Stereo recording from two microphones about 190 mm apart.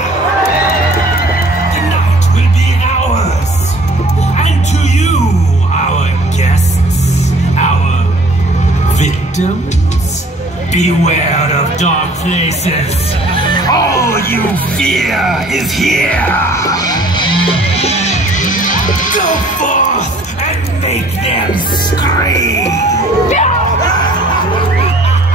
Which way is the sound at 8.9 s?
40° left (ahead or behind).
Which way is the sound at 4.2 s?
35° left (ahead or behind).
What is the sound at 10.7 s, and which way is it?
Music, 35° left (ahead or behind).